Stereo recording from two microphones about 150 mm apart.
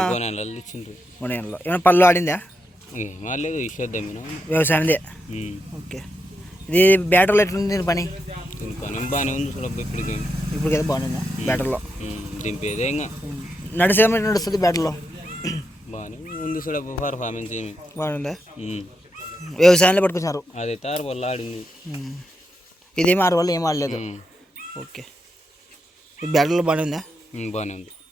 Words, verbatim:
నెలలో ఏమైనా పళ్ళు ఆడిందా? లేదు, ఇష్టం వ్యవసాయందే. ఓకే, ఇది బ్యాటరీలో ఎట్లుంది పని? పని బాగానే ఉంది ఇప్పటికి. ఇప్పుడు కదా బాగుందా బ్యాటరీలో? దింపేదే ఇంకా నడిచేమే నడుస్తుంది బ్యాటరీలో. బాగానే ఉంది సార్, పర్ఫార్మెన్స్ ఏమి బాగుందా? వ్యవసాయంలో పట్టుకొచ్చినారు. అదే ఆరు వల్ల ఆడింది, ఇదేమి ఆరు వల్ల ఏం ఆడలేదు. ఓకే, ఈ బ్యాటరీలో బాగానే ఉందా? బాగానే ఉంది.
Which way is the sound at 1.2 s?
10° left (ahead or behind).